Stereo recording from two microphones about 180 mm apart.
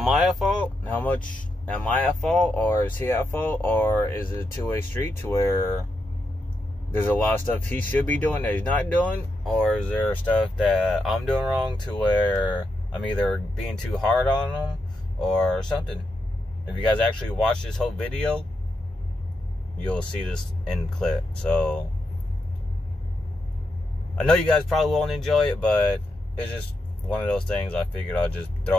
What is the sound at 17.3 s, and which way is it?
Speech, 5° left (ahead or behind).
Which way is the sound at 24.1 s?
5° left (ahead or behind).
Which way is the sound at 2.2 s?
5° left (ahead or behind).